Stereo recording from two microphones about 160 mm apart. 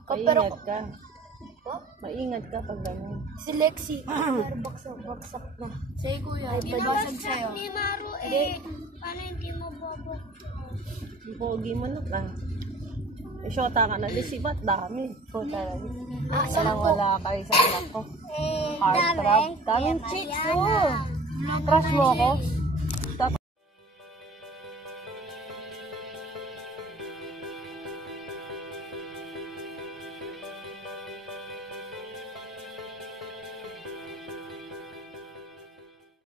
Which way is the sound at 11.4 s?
55° right (ahead or behind).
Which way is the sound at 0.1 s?
60° right (ahead or behind).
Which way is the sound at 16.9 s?
35° left (ahead or behind).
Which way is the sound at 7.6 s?
65° left (ahead or behind).